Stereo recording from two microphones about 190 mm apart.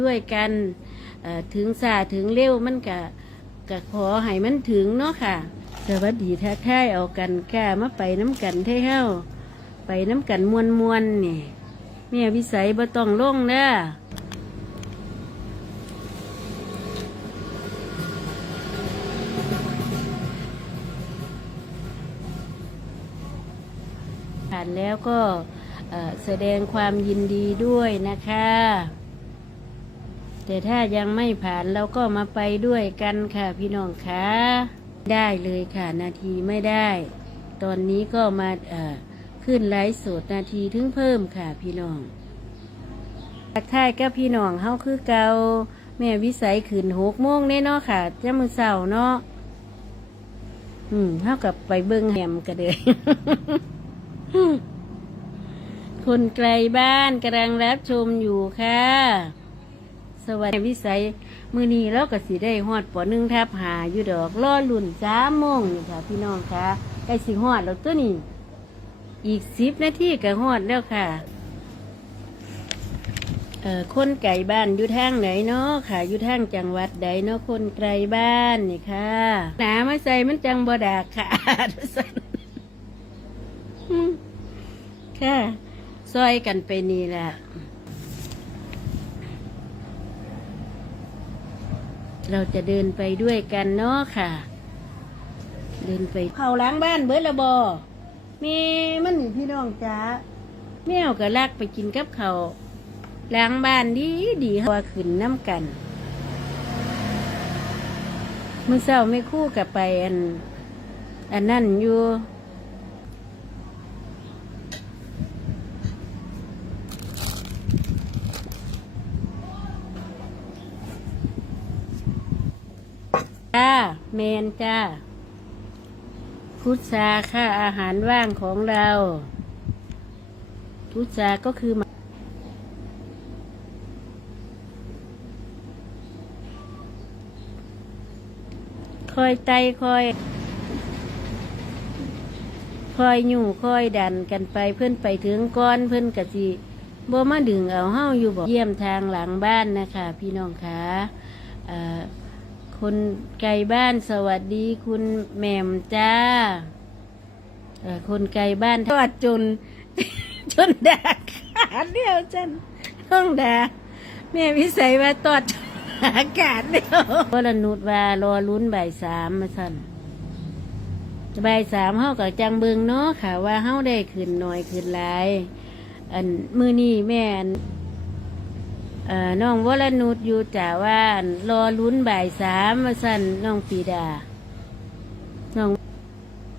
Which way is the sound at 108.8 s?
Centre (ahead or behind).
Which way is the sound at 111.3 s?
Centre (ahead or behind).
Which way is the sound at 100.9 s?
Centre (ahead or behind).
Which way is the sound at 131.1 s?
Centre (ahead or behind).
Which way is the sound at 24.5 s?
Centre (ahead or behind).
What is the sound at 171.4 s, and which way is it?
Speech, centre (ahead or behind).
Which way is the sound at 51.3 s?
5° left (ahead or behind).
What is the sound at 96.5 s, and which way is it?
A woman's voice, 10° left (ahead or behind).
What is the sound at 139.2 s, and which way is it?
A woman's voice, 5° right (ahead or behind).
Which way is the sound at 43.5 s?
5° right (ahead or behind).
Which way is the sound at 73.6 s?
Centre (ahead or behind).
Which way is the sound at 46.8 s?
Centre (ahead or behind).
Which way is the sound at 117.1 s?
25° right (ahead or behind).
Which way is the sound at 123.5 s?
Centre (ahead or behind).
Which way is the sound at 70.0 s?
Centre (ahead or behind).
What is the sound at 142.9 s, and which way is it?
A woman's voice, 5° right (ahead or behind).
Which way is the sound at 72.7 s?
45° left (ahead or behind).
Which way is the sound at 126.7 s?
Centre (ahead or behind).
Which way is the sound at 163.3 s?
Centre (ahead or behind).